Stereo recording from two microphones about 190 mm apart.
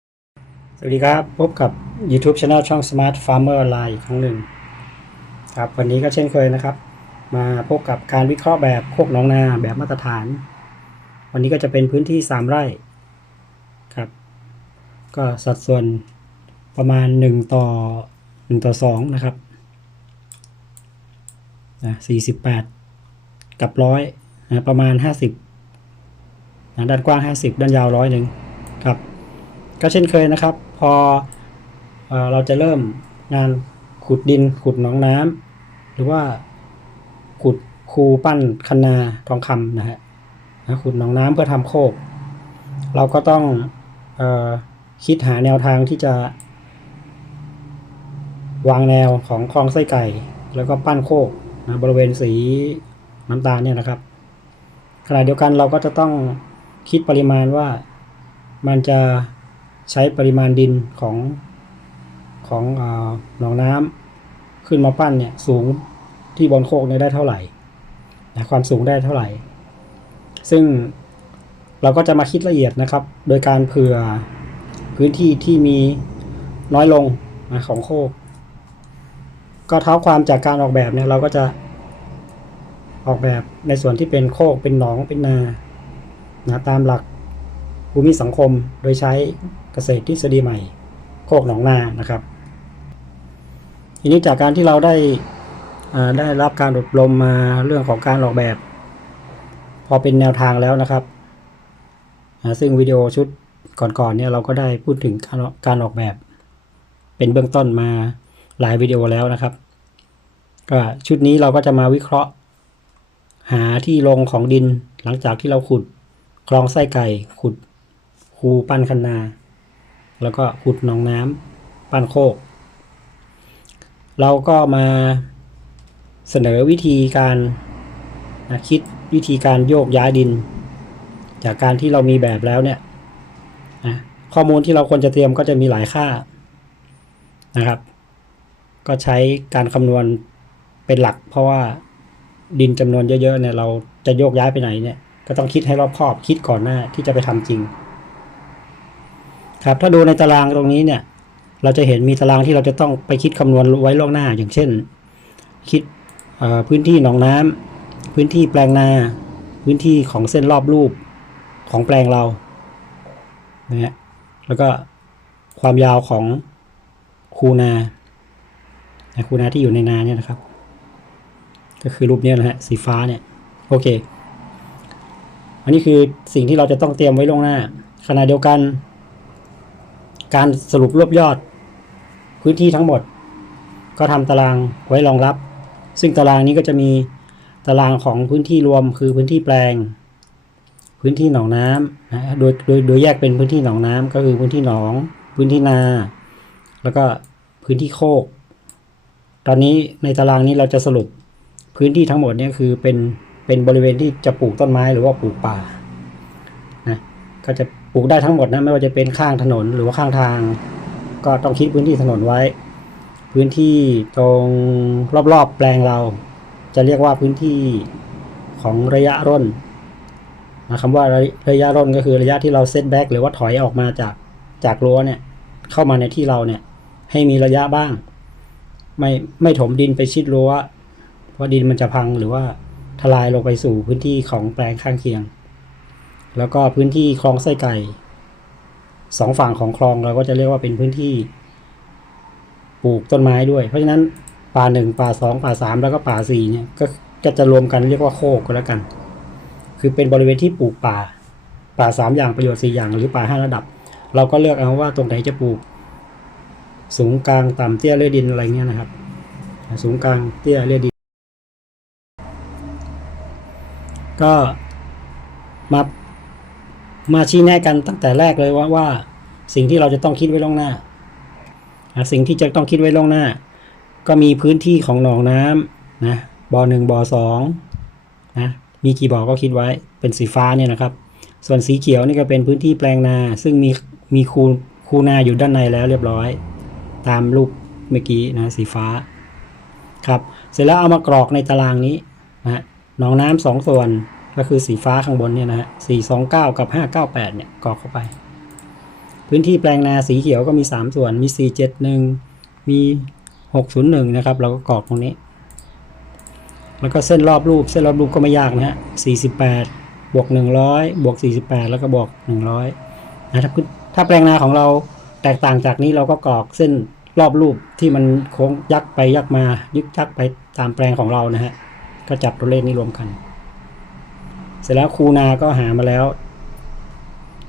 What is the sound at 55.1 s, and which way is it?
Speech, 25° left (ahead or behind).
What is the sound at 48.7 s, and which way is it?
Speech, 20° left (ahead or behind).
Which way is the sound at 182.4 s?
25° left (ahead or behind).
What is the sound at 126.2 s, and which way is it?
Speech, 30° left (ahead or behind).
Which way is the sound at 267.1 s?
30° left (ahead or behind).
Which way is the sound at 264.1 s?
30° left (ahead or behind).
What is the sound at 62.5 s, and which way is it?
Speech, 25° left (ahead or behind).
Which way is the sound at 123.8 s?
30° left (ahead or behind).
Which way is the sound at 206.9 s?
25° left (ahead or behind).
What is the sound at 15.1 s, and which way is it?
Speech, 20° left (ahead or behind).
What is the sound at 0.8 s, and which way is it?
Speech, 15° left (ahead or behind).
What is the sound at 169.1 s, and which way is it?
Speech, 35° left (ahead or behind).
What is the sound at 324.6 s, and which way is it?
Speech, 30° left (ahead or behind).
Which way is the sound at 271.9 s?
30° left (ahead or behind).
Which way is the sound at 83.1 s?
20° left (ahead or behind).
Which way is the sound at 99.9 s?
20° left (ahead or behind).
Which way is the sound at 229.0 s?
25° left (ahead or behind).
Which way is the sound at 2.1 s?
35° left (ahead or behind).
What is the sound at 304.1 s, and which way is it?
Speech, 40° left (ahead or behind).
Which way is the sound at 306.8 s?
35° left (ahead or behind).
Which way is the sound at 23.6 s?
40° left (ahead or behind).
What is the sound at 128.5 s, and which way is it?
Speech, 30° left (ahead or behind).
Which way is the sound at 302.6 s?
50° left (ahead or behind).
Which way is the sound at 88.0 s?
15° left (ahead or behind).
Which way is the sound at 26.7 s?
40° left (ahead or behind).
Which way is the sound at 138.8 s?
40° left (ahead or behind).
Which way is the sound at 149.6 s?
35° left (ahead or behind).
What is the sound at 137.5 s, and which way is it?
Speech, 40° left (ahead or behind).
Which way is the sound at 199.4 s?
25° left (ahead or behind).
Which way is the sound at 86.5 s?
20° left (ahead or behind).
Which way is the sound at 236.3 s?
25° left (ahead or behind).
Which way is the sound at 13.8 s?
10° left (ahead or behind).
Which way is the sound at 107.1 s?
30° left (ahead or behind).